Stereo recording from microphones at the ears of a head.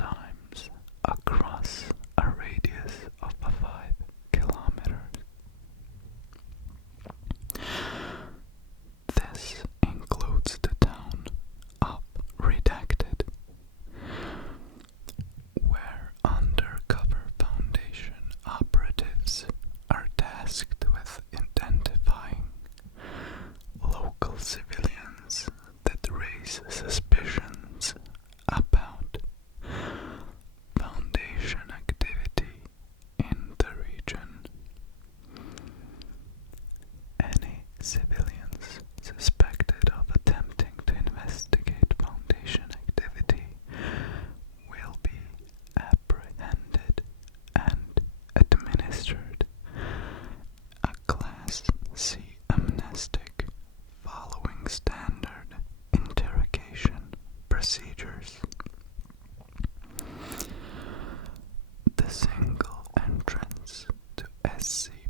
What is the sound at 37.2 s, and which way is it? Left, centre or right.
Whispering, left.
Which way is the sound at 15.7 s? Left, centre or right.
Right.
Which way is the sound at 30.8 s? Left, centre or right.
Left.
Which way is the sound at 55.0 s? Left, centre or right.
Left.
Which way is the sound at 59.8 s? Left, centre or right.
Centre.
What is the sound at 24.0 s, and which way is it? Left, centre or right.
Whispering, left.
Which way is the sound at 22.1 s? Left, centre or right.
Right.